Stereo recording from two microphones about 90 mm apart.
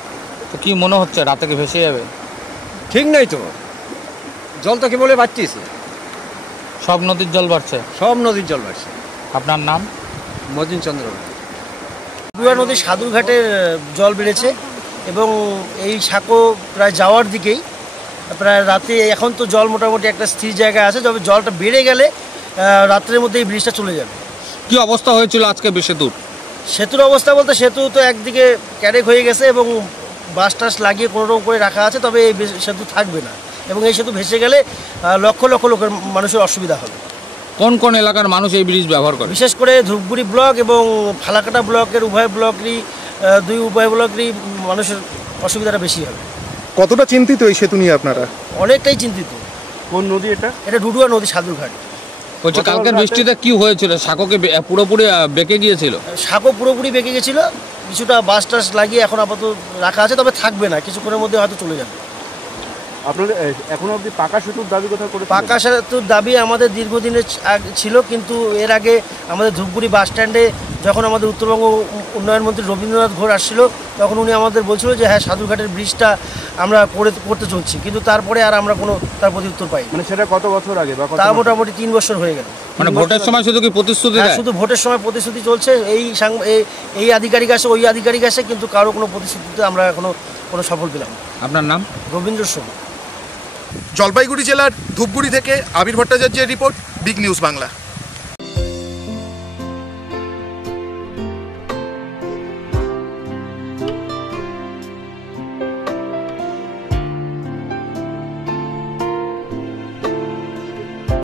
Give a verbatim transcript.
তো কি মনে হচ্ছে রাতে কি ভেসে যাবে? ঠিক নাই তো, জল তো কেবলে বাড়তিছে, সব নদীর জল বাড়ছে, সব নদীর জল বাড়ছে। আপনার নাম? মজিন চন্দ্র। দুয়া নদীর সাদুরঘাটের জল বেড়েছে এবং এই সাঁকো প্রায় যাওয়ার দিকেই, প্রায় রাতে এখন তো জল মোটামুটি একটা স্থির জায়গায় আছে, তবে জলটা বেড়ে গেলে রাত্রের মধ্যে এই ব্রিজটা চলে যাবে। কি অবস্থা হয়েছিল আজকে সেতুর? সেতুর অবস্থা বলতে সেতু তো একদিকে ক্যারেক হয়ে গেছে এবং বাস টাস লাগিয়ে কোনোরকম করে রাখা আছে, তবে এই সেতু থাকবে না এবং এই সেতু ভেসে গেলে লক্ষ লক্ষ লোকের মানুষের অসুবিধা হবে। কোন কোন এলাকার মানুষ এই ব্রিজ ব্যবহার করে? বিশেষ করে ধূপগুড়ি ব্লক এবং ফালাকাটা ব্লকের উভয় ব্লকেরই দুই উভয় ব্লকেরই মানুষের অসুবিধাটা বেশি হবে। কতটা চিন্তিত এই সেতু নিয়ে আপনারা? অনেকটাই চিন্তিত। কোন নদী এটা? এটা ডুডুয়া নদী সাদুরঘাট। বলছে কালকের বৃষ্টিতে কি হয়েছিল? সাঁকোকে পুরোপুরি বেঁকে গিয়েছিল? সাঁকো পুরোপুরি বেঁকে গেছিল, কিছুটা বাস টাস লাগিয়ে এখন আপাতত রাখা আছে, তবে থাকবে না, কিছুক্ষণের মধ্যে হয়তো চলে যাবে। আপনাদের এখনো অবধি পাকা সেতুর দাবি কথা করে? পাকা সেতুর দাবি আমাদের দীর্ঘদিনের ছিল, কিন্তু এর আগে আমাদের ধূপগুড়ি বাস স্ট্যান্ডে যখন আমাদের উত্তরবঙ্গ উন্নয়ন মন্ত্রী রবীন্দ্রনাথ ঘোষ আসছিল, তখন উনি আমাদের বলছিল যে হ্যাঁ সাদুরঘাটের ব্রিজটা আমরা করে করতে চলছি, কিন্তু তারপরে আর আমরা কোনো তার প্রতি উত্তর পাই। মানে সেটা কত বছর আগে? তা মোটামুটি তিন বছর হয়ে গেল। মানে ভোটের সময় শুধু কি প্রতিশ্রুতি? হ্যাঁ, শুধু ভোটের সময় প্রতিশ্রুতি চলছে, এই এই আধিকারিক আসে ওই আধিকারিক আসে, কিন্তু কারো কোনো প্রতিশ্রুতিতে আমরা এখনো কোনো সফল পেলাম না। আপনার নাম? রবীন্দ্র সোম। জলপাইগুড়ি জেলার ধূপগুড়ি থেকে আবির ভট্টাচার্যের রিপোর্ট, বিগ নিউজ বাংলা।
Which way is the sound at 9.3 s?
30° left (ahead or behind).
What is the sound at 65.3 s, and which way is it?
Speech, 5° right (ahead or behind).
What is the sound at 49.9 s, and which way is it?
Speech, 30° right (ahead or behind).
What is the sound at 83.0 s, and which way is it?
A man's voice, 65° left (ahead or behind).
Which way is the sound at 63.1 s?
35° right (ahead or behind).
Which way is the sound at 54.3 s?
85° left.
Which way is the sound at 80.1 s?
40° right (ahead or behind).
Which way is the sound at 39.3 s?
5° right (ahead or behind).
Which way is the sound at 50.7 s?
5° right (ahead or behind).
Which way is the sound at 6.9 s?
35° left (ahead or behind).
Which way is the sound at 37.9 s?
55° left (ahead or behind).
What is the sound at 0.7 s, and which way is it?
Speech, 35° left (ahead or behind).